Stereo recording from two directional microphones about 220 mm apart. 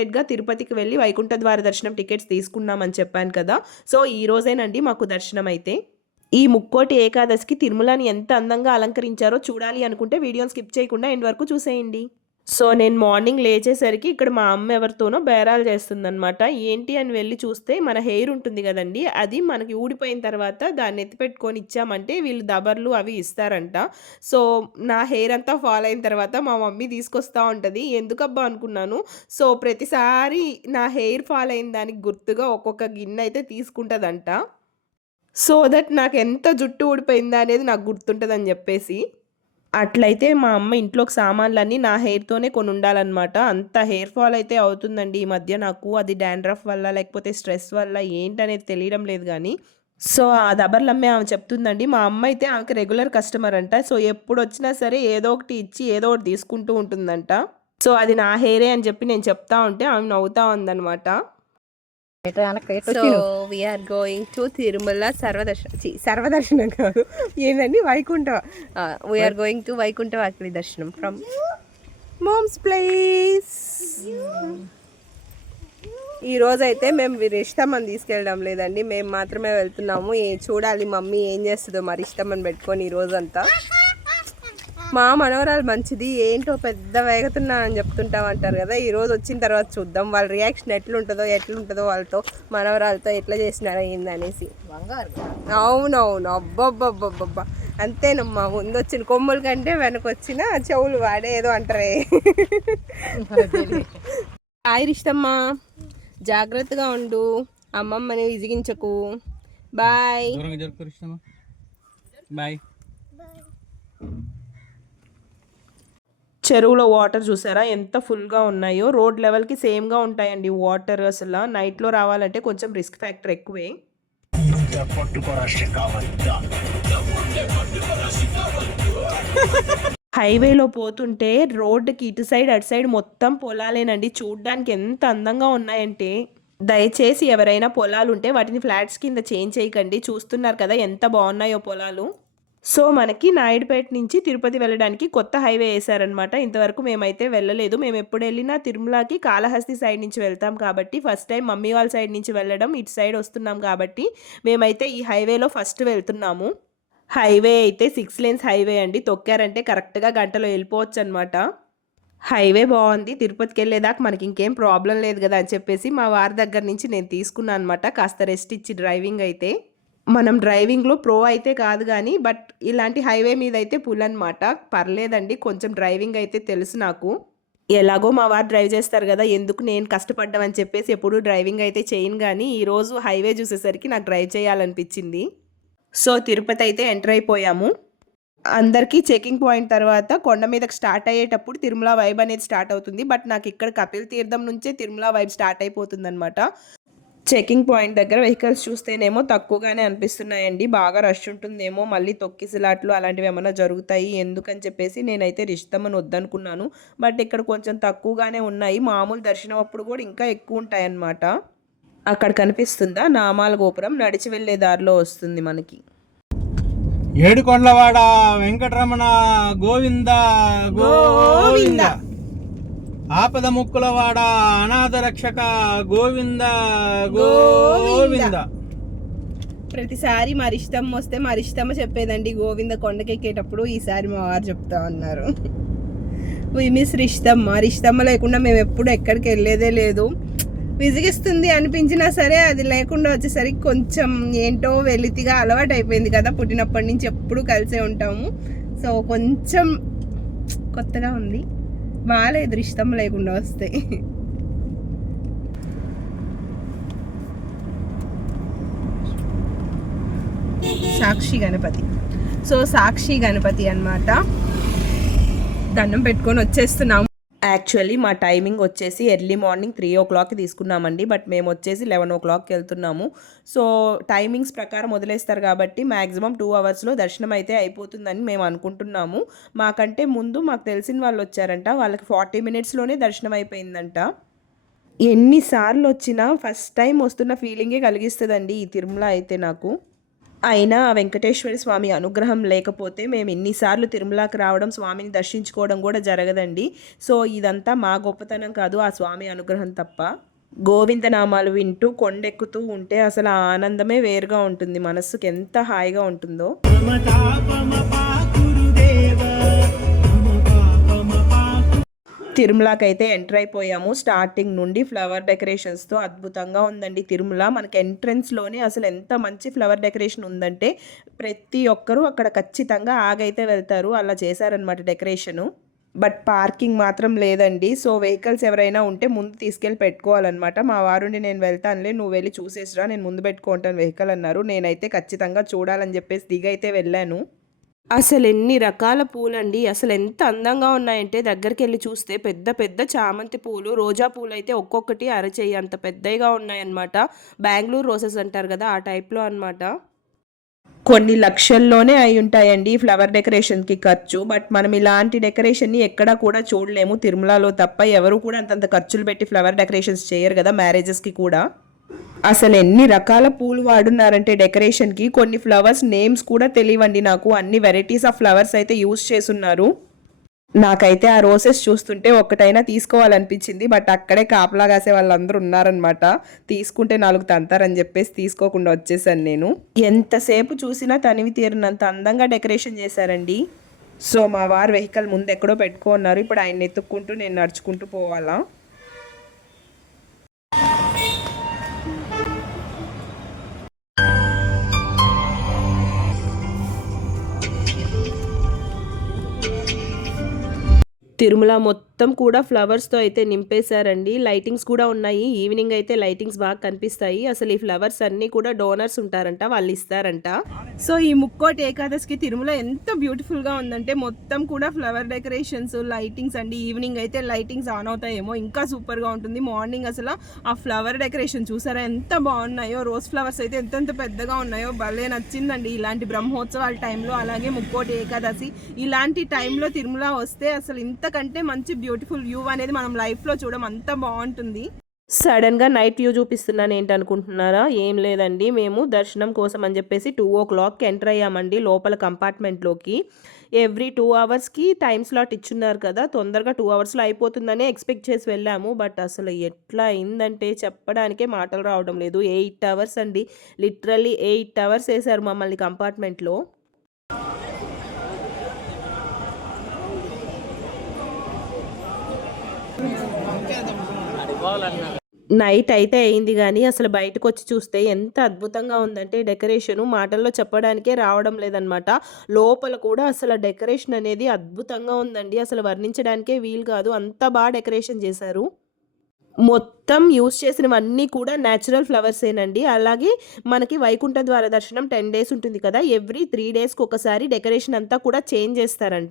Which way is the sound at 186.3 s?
45° left (ahead or behind).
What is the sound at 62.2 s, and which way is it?
Speech, 15° left (ahead or behind).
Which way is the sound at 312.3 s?
50° left (ahead or behind).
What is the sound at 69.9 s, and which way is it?
Speech, 5° right (ahead or behind).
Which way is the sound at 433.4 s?
Centre (ahead or behind).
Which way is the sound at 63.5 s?
5° right (ahead or behind).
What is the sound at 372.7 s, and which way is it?
Speech, 50° left (ahead or behind).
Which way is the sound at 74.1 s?
35° right (ahead or behind).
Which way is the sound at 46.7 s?
50° left (ahead or behind).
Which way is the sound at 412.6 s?
Centre (ahead or behind).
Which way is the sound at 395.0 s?
15° right (ahead or behind).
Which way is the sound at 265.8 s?
5° right (ahead or behind).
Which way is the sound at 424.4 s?
5° right (ahead or behind).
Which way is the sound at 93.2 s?
15° right (ahead or behind).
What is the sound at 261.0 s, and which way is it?
Speech, centre (ahead or behind).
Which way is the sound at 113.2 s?
Centre (ahead or behind).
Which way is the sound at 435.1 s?
50° left (ahead or behind).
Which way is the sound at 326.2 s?
50° left (ahead or behind).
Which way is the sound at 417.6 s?
5° right (ahead or behind).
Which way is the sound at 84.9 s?
10° right (ahead or behind).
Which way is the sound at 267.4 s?
50° left (ahead or behind).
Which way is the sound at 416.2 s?
25° right (ahead or behind).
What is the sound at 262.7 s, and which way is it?
Speech, centre (ahead or behind).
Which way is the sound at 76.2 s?
10° right (ahead or behind).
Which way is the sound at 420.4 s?
Centre (ahead or behind).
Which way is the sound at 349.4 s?
40° left (ahead or behind).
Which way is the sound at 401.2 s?
45° left (ahead or behind).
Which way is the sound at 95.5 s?
15° right (ahead or behind).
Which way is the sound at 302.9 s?
55° left (ahead or behind).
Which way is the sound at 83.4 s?
20° left (ahead or behind).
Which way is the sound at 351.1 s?
50° left (ahead or behind).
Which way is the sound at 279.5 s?
50° left (ahead or behind).